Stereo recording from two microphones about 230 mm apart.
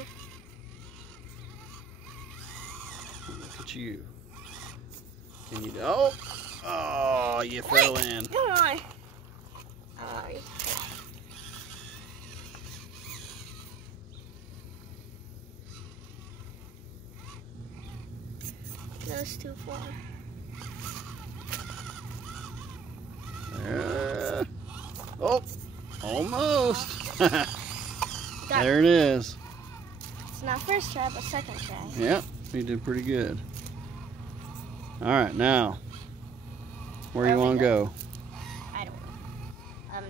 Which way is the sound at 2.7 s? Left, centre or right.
Centre.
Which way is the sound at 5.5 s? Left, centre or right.
Centre.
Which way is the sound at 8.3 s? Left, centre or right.
Right.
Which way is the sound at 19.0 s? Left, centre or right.
Right.